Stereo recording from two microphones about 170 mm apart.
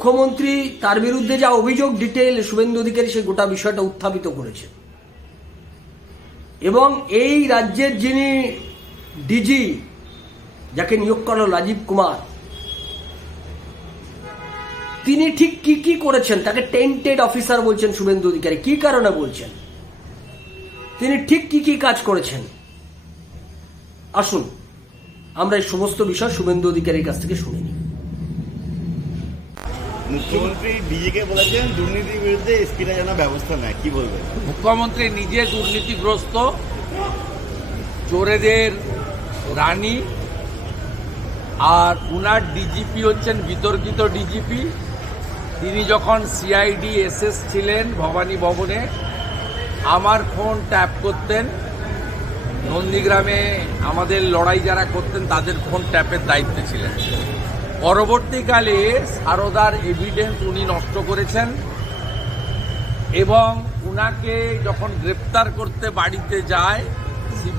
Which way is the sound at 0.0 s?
Centre (ahead or behind).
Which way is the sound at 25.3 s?
Centre (ahead or behind).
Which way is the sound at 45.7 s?
5° right (ahead or behind).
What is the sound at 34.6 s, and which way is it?
A man's voice, centre (ahead or behind).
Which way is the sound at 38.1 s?
5° right (ahead or behind).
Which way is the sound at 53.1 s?
10° right (ahead or behind).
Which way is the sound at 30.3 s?
60° right (ahead or behind).